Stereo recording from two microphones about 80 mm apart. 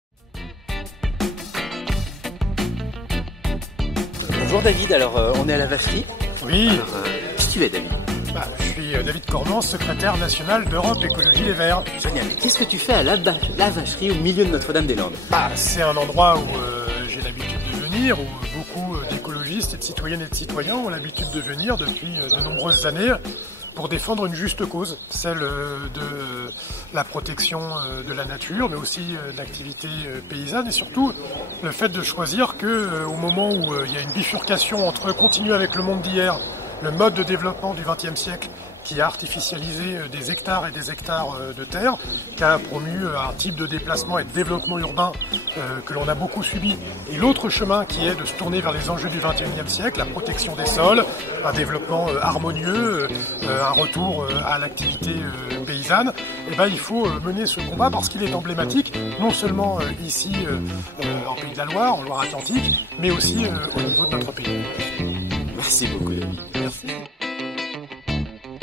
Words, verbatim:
Bonjour David, alors euh, on est à la vacherie. Oui. Alors, euh, qui tu es David? Bah, je suis euh, David Cornon, secrétaire national d'Europe Écologie Les Verts. Génial, qu'est-ce que tu fais à la, la vacherie au milieu de Notre-Dame-des-Landes? Bah, c'est un endroit où euh, j'ai l'habitude de venir, où beaucoup euh, d'écologistes et de citoyennes et de citoyens ont l'habitude de venir depuis euh, de nombreuses années pour défendre une juste cause, celle de la protection de la nature, mais aussi de l'activité paysanne, et surtout le fait de choisir qu'au moment où il y a une bifurcation entre continuer avec le monde d'hier, le mode de développement du vingtième siècle qui a artificialisé des hectares et des hectares de terre, qui a promu un type de déplacement et de développement urbain que l'on a beaucoup subi, et l'autre chemin qui est de se tourner vers les enjeux du vingt et unième siècle, la protection des sols, un développement harmonieux, un retour à l'activité paysanne, et ben, il faut mener ce combat parce qu'il est emblématique, non seulement ici en Pays de la Loire, en Loire-Atlantique, mais aussi au niveau de notre pays. Merci beaucoup David. Merci.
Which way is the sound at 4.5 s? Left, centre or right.
Left.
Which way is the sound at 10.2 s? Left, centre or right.
Right.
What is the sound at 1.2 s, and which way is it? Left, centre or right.
Music, centre.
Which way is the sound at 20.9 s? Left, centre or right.
Right.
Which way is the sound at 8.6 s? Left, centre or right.
Right.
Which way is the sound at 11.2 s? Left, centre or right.
Left.